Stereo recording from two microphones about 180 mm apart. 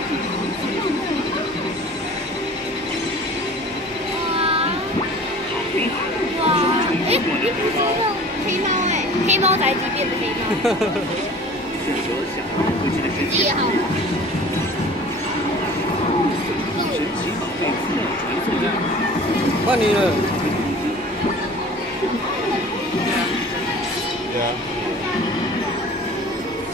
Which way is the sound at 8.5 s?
40° right (ahead or behind).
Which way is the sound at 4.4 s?
30° right (ahead or behind).